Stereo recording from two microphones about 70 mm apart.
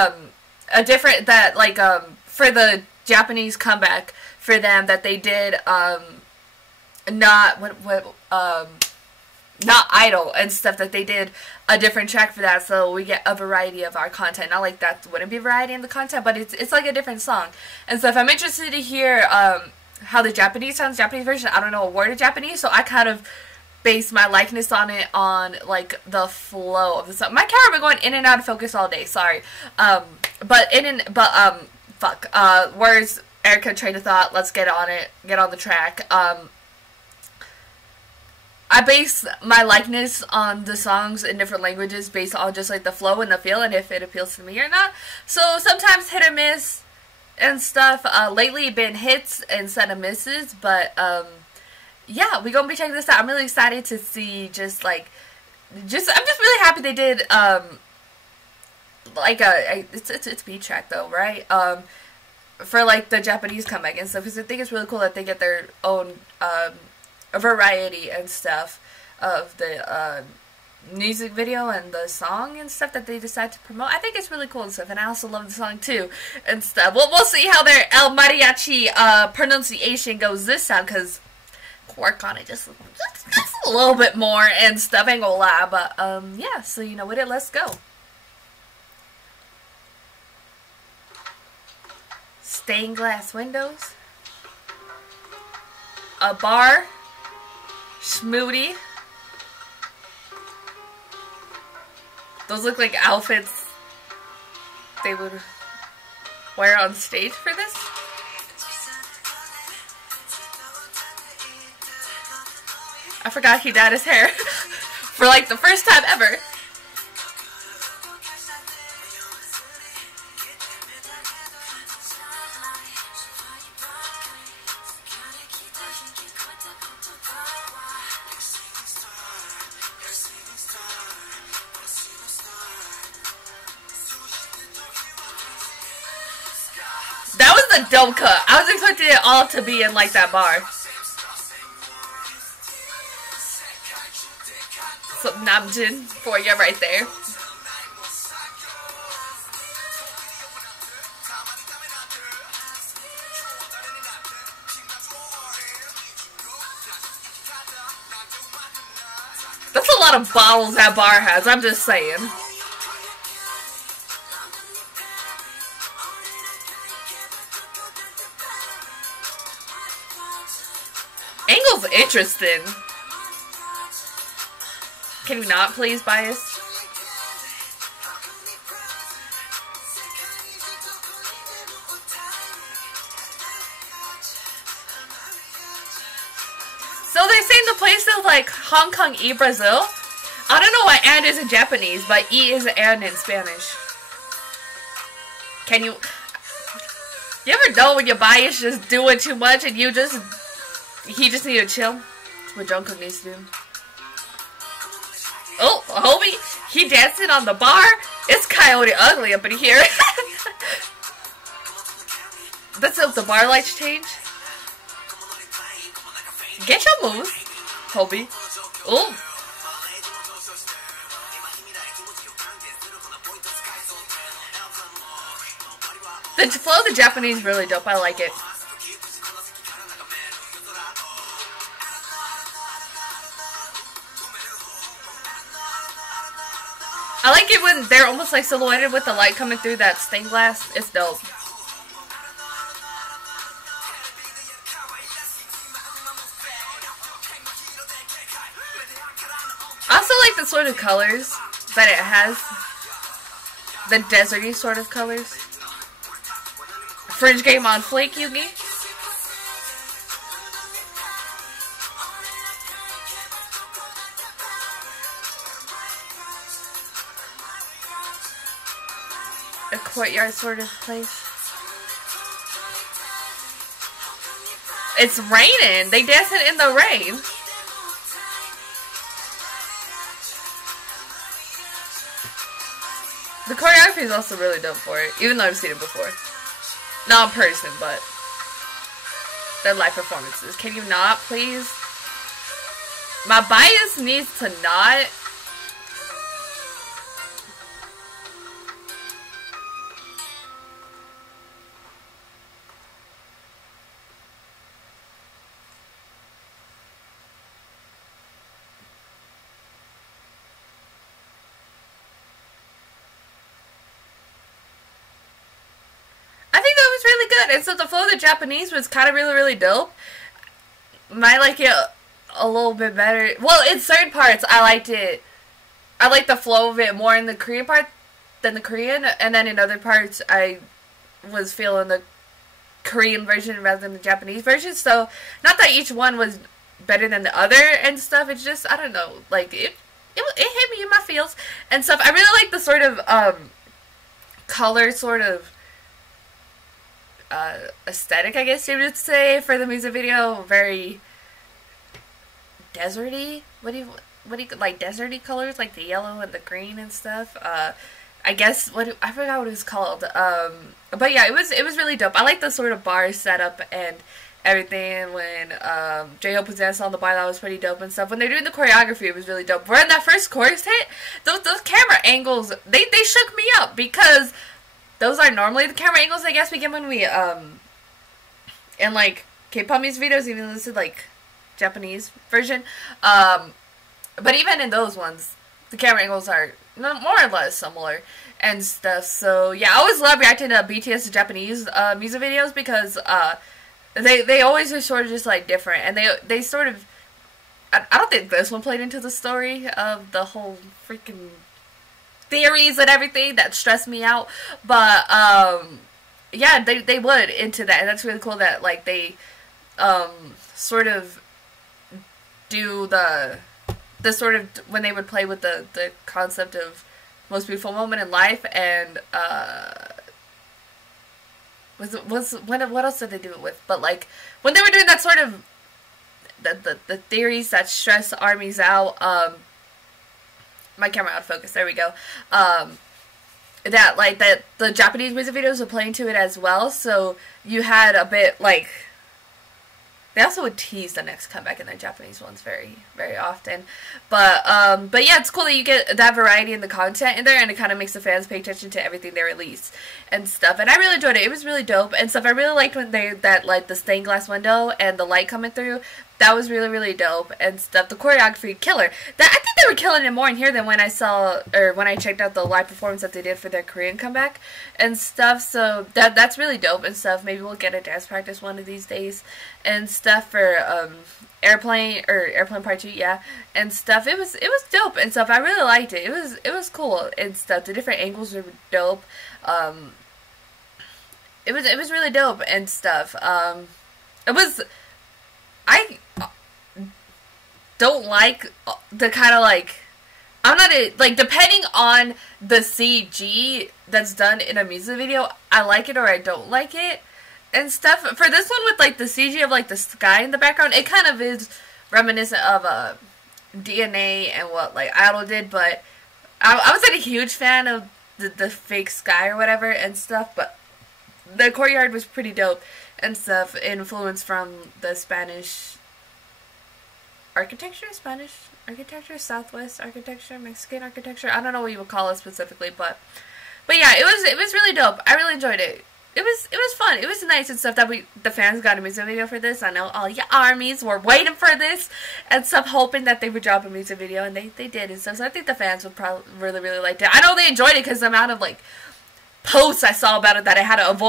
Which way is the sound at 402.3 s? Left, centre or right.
Centre.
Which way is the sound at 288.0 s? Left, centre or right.
Left.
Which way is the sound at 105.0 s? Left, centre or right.
Centre.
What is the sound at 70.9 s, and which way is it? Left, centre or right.
A woman's voice, centre.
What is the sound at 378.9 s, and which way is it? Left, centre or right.
Speech, centre.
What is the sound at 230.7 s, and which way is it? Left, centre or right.
Music, left.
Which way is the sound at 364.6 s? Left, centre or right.
Centre.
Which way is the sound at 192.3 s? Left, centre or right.
Centre.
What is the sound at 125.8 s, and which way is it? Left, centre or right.
Music, left.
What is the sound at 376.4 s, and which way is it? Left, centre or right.
A woman's voice, centre.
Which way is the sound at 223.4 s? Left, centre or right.
Left.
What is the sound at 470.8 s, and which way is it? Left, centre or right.
A woman's voice, centre.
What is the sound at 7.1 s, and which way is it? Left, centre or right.
A woman's voice, centre.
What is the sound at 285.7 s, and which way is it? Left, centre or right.
Speech, left.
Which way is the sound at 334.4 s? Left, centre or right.
Centre.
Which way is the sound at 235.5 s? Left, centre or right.
Left.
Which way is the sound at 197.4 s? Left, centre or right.
Centre.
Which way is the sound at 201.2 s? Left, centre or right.
Centre.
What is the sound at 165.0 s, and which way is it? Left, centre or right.
Music, left.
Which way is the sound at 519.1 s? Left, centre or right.
Centre.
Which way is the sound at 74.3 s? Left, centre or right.
Centre.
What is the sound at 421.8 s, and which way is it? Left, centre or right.
A woman's voice, centre.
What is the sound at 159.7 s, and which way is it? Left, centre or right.
Music, centre.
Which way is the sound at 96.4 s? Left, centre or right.
Centre.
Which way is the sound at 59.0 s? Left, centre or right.
Centre.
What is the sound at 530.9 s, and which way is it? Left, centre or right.
A woman's voice, centre.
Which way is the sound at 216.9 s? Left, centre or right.
Right.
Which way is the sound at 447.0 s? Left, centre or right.
Centre.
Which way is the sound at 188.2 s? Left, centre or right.
Centre.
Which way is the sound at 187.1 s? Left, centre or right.
Centre.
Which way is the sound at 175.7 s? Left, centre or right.
Centre.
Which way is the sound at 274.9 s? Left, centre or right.
Centre.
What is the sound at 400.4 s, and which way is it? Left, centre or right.
Speech, centre.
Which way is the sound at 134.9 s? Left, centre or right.
Left.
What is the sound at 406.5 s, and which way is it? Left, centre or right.
A woman's voice, centre.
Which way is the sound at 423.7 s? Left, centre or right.
Centre.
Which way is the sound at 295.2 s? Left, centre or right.
Left.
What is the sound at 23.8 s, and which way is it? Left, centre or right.
A woman's voice, centre.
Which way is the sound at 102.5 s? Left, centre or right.
Centre.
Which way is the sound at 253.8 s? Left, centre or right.
Centre.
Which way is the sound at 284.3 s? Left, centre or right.
Right.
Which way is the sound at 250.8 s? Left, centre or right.
Centre.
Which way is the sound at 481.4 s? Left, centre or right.
Centre.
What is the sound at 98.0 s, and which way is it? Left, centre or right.
Speech, centre.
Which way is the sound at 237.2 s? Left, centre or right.
Centre.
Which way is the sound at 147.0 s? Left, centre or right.
Left.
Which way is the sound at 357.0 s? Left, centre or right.
Centre.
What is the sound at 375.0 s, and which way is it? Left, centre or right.
Speech, centre.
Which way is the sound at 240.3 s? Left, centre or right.
Centre.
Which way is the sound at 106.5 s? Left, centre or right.
Centre.